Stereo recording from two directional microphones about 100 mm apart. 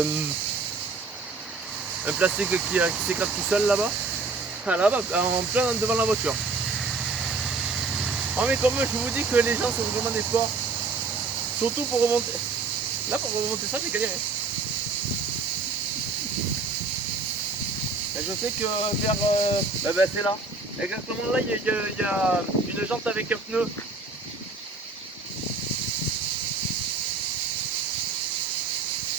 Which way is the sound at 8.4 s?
15° right (ahead or behind).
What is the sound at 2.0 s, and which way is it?
Speech, 15° right (ahead or behind).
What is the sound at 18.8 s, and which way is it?
Speech, 60° left (ahead or behind).